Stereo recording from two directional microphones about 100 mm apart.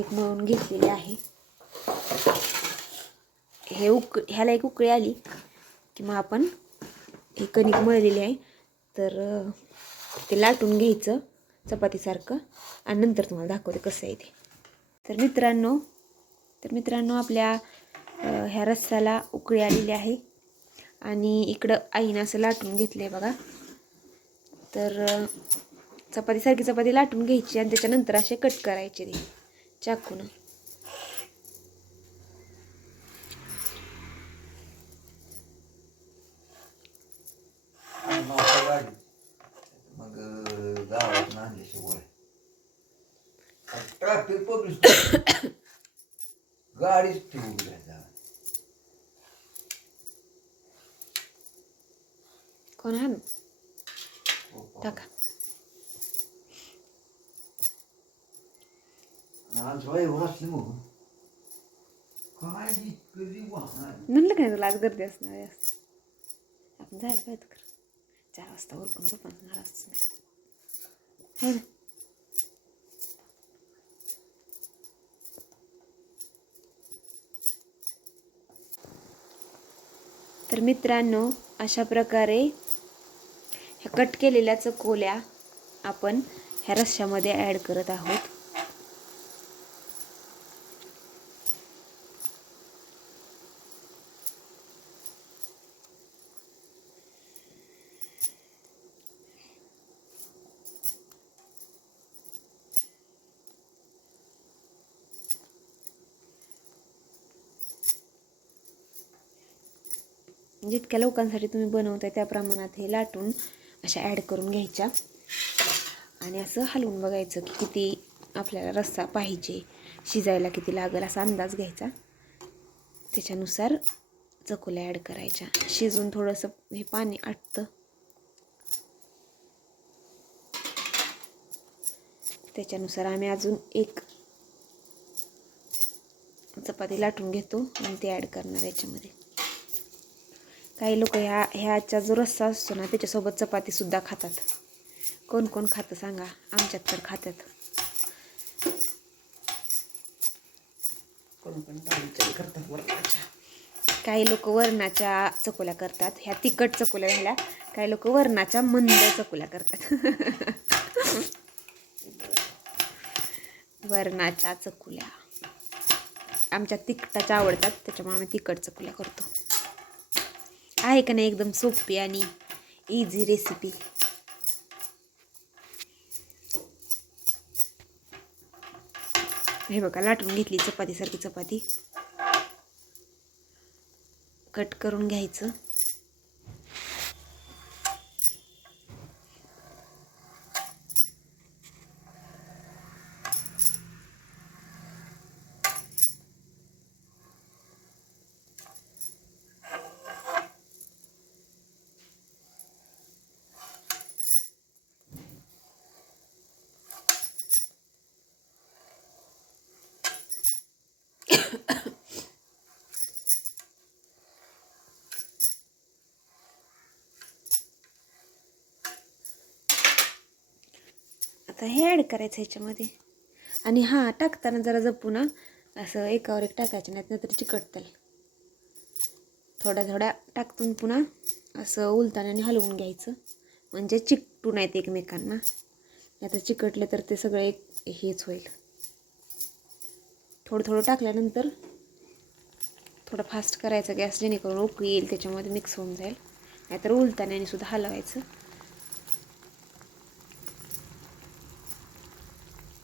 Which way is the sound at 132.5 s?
5° right (ahead or behind).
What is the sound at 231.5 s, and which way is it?
Speech, 45° right (ahead or behind).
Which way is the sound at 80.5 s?
5° right (ahead or behind).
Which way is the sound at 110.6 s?
10° right (ahead or behind).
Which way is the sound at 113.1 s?
5° right (ahead or behind).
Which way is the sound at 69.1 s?
20° right (ahead or behind).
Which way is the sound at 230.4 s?
25° right (ahead or behind).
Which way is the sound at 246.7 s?
25° right (ahead or behind).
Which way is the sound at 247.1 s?
Centre (ahead or behind).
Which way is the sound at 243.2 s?
10° right (ahead or behind).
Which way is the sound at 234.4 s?
15° right (ahead or behind).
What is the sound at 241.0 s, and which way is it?
Speech, 65° right (ahead or behind).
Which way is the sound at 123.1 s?
5° right (ahead or behind).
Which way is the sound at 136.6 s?
Centre (ahead or behind).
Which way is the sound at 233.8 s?
30° right (ahead or behind).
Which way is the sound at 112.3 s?
35° right (ahead or behind).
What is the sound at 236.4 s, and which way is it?
Speech, 50° right (ahead or behind).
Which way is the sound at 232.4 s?
70° right (ahead or behind).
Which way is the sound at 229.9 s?
40° right (ahead or behind).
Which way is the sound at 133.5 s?
25° right (ahead or behind).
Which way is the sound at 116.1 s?
25° right (ahead or behind).